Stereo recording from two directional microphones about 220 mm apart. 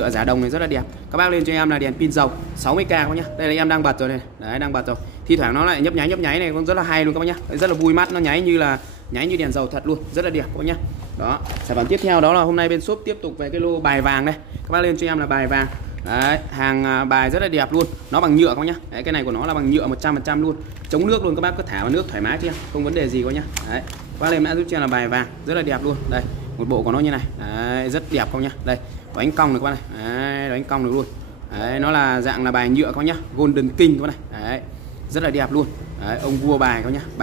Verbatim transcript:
Giá đồng này rất là đẹp. Các bác lên cho em là đèn pin dầu sáu mươi k các bác nhá. Đây là em đang bật rồi này. Đấy, đang bật rồi. Thi thoảng nó lại nhấp nháy nhấp nháy này cũng rất là hay luôn các bác nhá. Đấy, rất là vui mắt, nó nháy như là nháy như đèn dầu thật luôn, rất là đẹp các bác nhá. Đó. Sản phẩm tiếp theo đó là hôm nay bên shop tiếp tục về cái lô bài vàng đây. Các bác lên cho em là bài vàng. Đấy, hàng bài rất là đẹp luôn. Nó bằng nhựa các bác nhá. Đấy, cái này của nó là bằng nhựa một trăm phần trăm luôn. Chống nước luôn, các bác cứ thả vào nước thoải mái chứ không vấn đề gì các bác nhá. Đấy. Các bác lên mã giúp cho em là bài vàng, rất là đẹp luôn. Đây, một bộ của nó như này. Đấy, rất đẹp các bác nhá. Đây, đánh cong được các bác này. Đấy, đánh cong được luôn. Đấy, nó là dạng là bài nhựa các bác nhá. Golden King các bác này. Đấy, rất là đẹp luôn. Đấy, ông vua bài các bác nhá.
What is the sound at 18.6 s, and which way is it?
Speech, 55° right (ahead or behind).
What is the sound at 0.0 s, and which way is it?
Speech, 50° right (ahead or behind).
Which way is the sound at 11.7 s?
35° right (ahead or behind).